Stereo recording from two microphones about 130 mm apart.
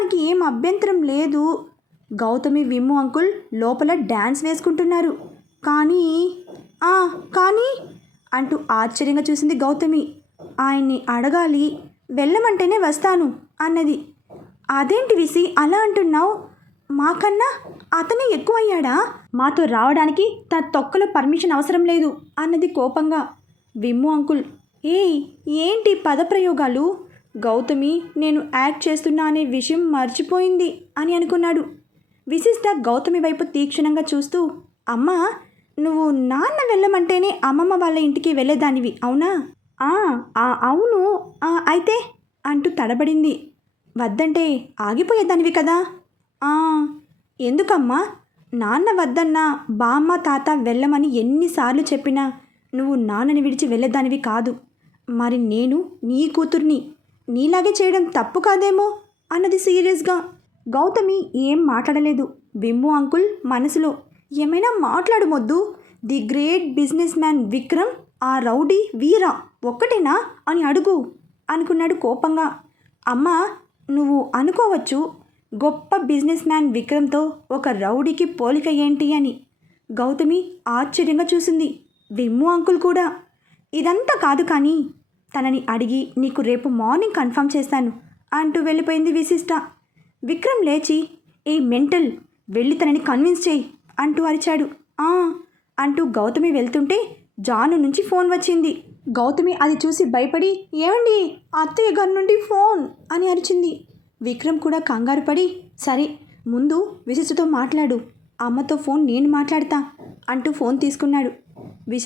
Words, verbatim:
దానికి ఏం అభ్యంతరం లేదు. గౌతమి విమ్ము అంకుల్ లోపల డ్యాన్స్ వేసుకుంటున్నారు. కానీ ఆ కానీ అంటూ ఆశ్చర్యంగా చూసింది గౌతమి. ఆయన్ని అడగాలి, వెళ్ళమంటేనే వస్తాను అన్నది. అదేంటి విసి అలా అంటున్నావు? మాకన్నా అతనే ఎక్కువయ్యాడా? మాతో రావడానికి తన తొక్కలో పర్మిషన్ అవసరం లేదు అన్నది కోపంగా. విమ్ము అంకుల్, ఏయ్ ఏంటి పదప్రయోగాలు? గౌతమి నేను యాక్ట్ చేస్తున్నా అనే విషయం మర్చిపోయింది అని అనుకున్నాడు. విశిష్ట గౌతమి వైపు తీక్షణంగా చూస్తూ, అమ్మా నువ్వు నాన్న వెళ్ళమంటేనే అమ్మమ్మ వాళ్ళ ఇంటికి వెళ్ళేదానివి అవునా? అవును అయితే అంటూ తడబడింది. వద్దంటే ఆగిపోయేదానివి కదా. ఎందుకమ్మా? నాన్న వద్దన్నా బామ్మ తాత వెళ్ళమని ఎన్నిసార్లు చెప్పినా నువ్వు నాన్నని విడిచి వెళ్ళేదానివి కాదు. మరి నేను నీ కూతుర్ని, నీలాగే చేయడం తప్పు కాదేమో అన్నది సీరియస్గా. గౌతమి ఏం మాట్లాడలేదు. విమ్ము అంకుల్ మనసులో, ఏమైనా మాట్లాడమొద్దు. The great business man Vikram, ఆ రౌడీ వీరా ఒక్కటేనా అని అడుగు అనుకున్నాడు కోపంగా. అమ్మా నువ్వు అనుకోవచ్చు గొప్ప బిజినెస్ మ్యాన్ విక్రమ్తో ఒక రౌడీకి పోలిక ఏంటి అని. గౌతమి ఆశ్చర్యంగా చూసింది. విమ్ము అంకుల్ కూడా. ఇదంతా కాదు కానీ తనని అడిగి నీకు రేపు మార్నింగ్ కన్ఫర్మ్ చేస్తాను అంటూ వెళ్ళిపోయింది విశిష్ట. విక్రమ్ లేచి, ఏ మెంటల్, వెళ్ళి తనని కన్విన్స్ చేయి అంటూ అరిచాడు. అంటూ గౌతమి వెళ్తుంటే జాను నుంచి ఫోన్ వచ్చింది. గౌతమి అది చూసి భయపడి, ఏమండి అత్తయ్య గారి నుండి ఫోన్ అని అరిచింది. విక్రమ్ కూడా కంగారు పడి, సరే ముందు విశిష్టతో మాట్లాడు, అమ్మతో ఫోన్ నేను మాట్లాడతా అంటూ ఫోన్ తీసుకున్నాడు.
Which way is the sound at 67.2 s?
15° left (ahead or behind).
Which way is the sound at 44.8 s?
25° left (ahead or behind).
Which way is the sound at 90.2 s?
15° left (ahead or behind).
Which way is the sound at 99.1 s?
25° left (ahead or behind).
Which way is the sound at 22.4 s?
20° left (ahead or behind).